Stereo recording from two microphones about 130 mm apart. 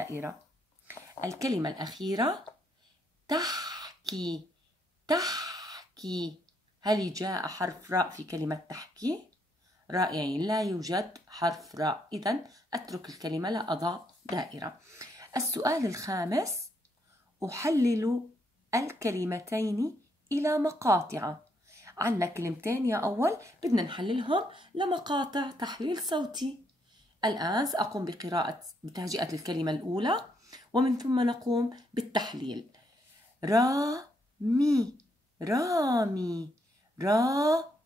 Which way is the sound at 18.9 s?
25° right (ahead or behind).